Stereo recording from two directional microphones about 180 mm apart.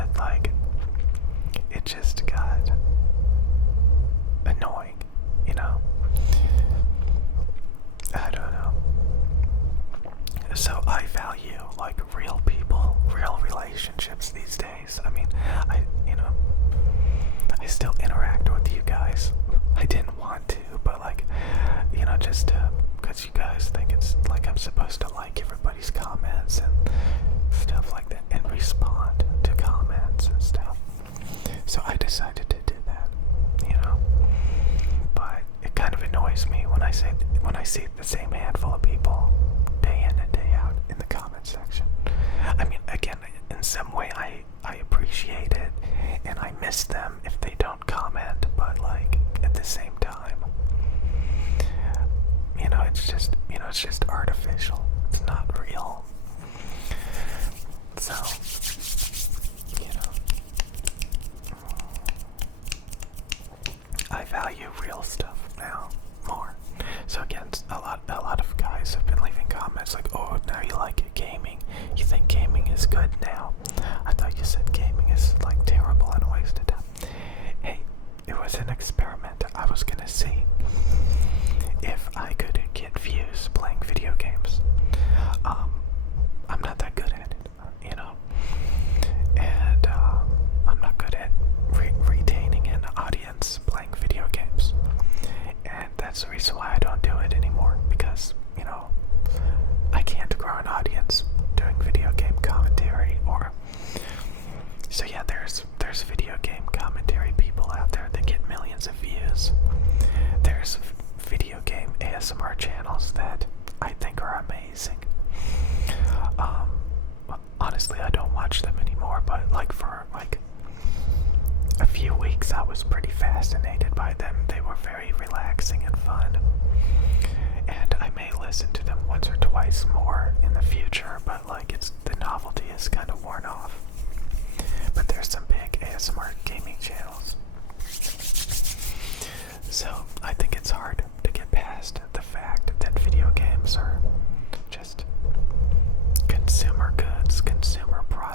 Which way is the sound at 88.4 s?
10° left (ahead or behind).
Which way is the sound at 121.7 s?
15° right (ahead or behind).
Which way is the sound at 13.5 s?
20° right (ahead or behind).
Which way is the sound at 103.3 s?
10° left (ahead or behind).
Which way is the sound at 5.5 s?
5° right (ahead or behind).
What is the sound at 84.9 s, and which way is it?
Whispering, centre (ahead or behind).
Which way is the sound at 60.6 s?
45° left (ahead or behind).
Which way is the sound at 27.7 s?
15° left (ahead or behind).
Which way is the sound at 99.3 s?
15° right (ahead or behind).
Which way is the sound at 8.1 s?
Centre (ahead or behind).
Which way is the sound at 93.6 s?
15° right (ahead or behind).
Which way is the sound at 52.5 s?
5° left (ahead or behind).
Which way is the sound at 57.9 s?
15° right (ahead or behind).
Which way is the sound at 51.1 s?
10° left (ahead or behind).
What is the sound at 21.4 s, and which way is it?
Whispering, 5° left (ahead or behind).